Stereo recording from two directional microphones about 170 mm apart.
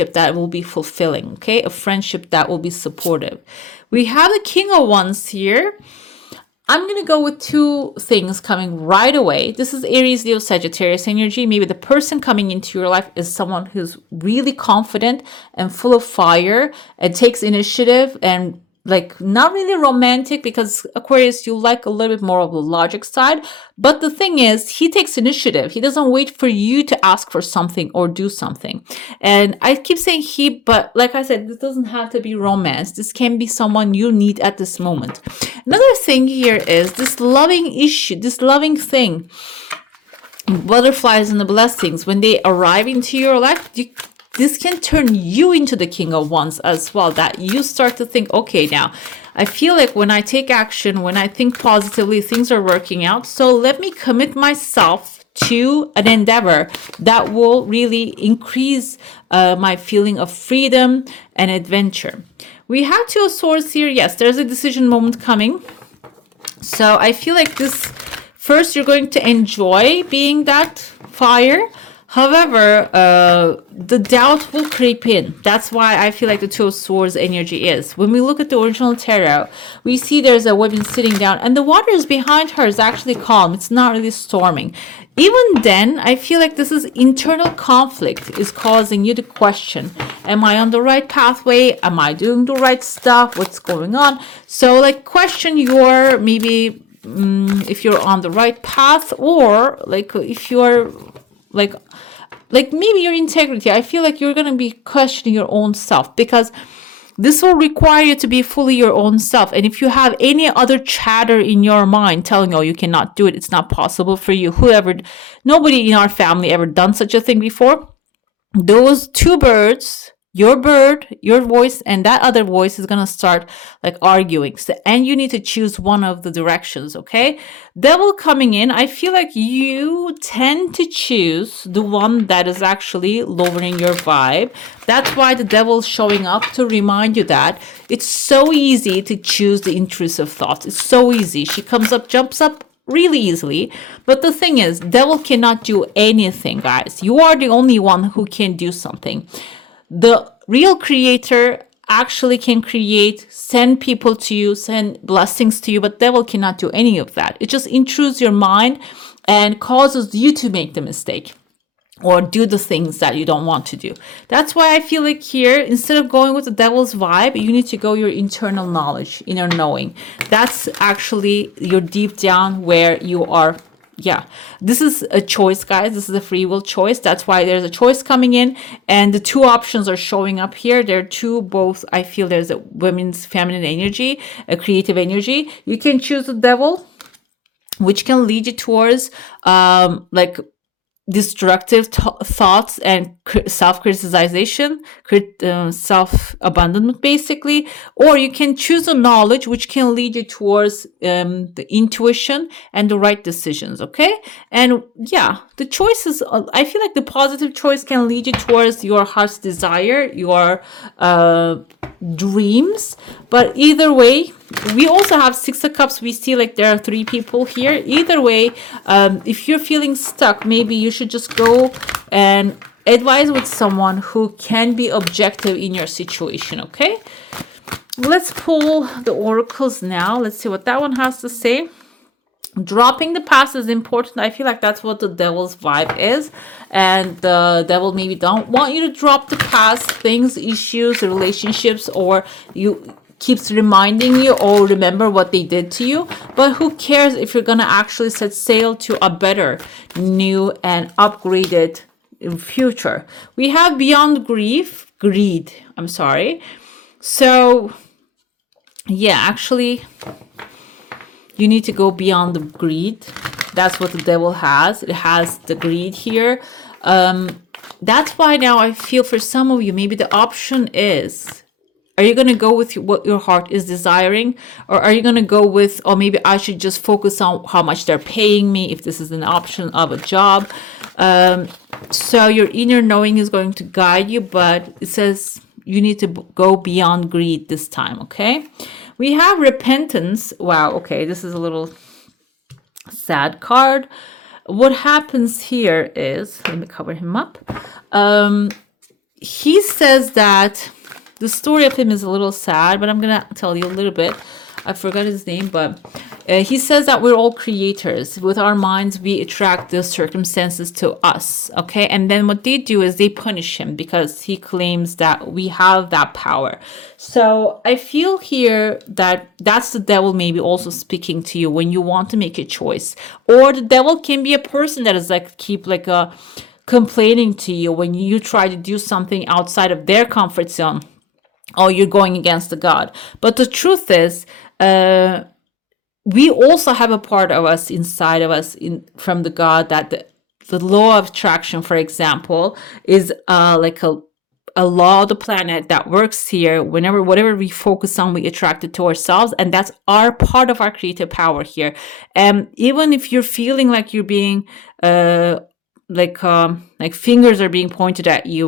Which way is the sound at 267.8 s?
45° left (ahead or behind).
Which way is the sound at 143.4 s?
40° left (ahead or behind).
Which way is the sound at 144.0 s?
60° left (ahead or behind).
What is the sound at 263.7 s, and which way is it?
Speech, 5° left (ahead or behind).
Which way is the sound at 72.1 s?
45° left (ahead or behind).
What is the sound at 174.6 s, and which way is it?
Speech, 45° left (ahead or behind).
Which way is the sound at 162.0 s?
55° left (ahead or behind).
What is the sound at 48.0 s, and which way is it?
Speech, 45° left (ahead or behind).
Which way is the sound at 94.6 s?
50° left (ahead or behind).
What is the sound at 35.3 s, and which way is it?
Speech, 50° left (ahead or behind).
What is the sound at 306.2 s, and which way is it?
Speech, 40° left (ahead or behind).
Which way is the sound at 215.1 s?
40° left (ahead or behind).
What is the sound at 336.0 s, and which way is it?
Speech, 50° left (ahead or behind).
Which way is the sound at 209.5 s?
50° left (ahead or behind).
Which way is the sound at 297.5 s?
20° left (ahead or behind).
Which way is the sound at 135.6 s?
35° left (ahead or behind).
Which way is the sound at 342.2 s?
55° left (ahead or behind).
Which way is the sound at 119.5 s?
45° left (ahead or behind).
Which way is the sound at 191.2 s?
40° left (ahead or behind).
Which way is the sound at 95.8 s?
50° left (ahead or behind).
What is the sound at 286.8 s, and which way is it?
Speech, 40° left (ahead or behind).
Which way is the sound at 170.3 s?
50° left (ahead or behind).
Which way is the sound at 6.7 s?
15° left (ahead or behind).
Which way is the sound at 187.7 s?
55° left (ahead or behind).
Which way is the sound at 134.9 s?
55° left (ahead or behind).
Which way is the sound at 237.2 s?
25° left (ahead or behind).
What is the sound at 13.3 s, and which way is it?
Speech, 15° left (ahead or behind).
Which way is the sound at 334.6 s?
50° left (ahead or behind).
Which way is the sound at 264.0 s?
25° left (ahead or behind).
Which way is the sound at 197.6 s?
55° left (ahead or behind).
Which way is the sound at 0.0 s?
40° left (ahead or behind).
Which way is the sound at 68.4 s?
50° left (ahead or behind).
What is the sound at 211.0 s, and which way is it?
Speech, 30° left (ahead or behind).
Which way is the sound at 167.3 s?
40° left (ahead or behind).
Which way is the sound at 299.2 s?
55° left (ahead or behind).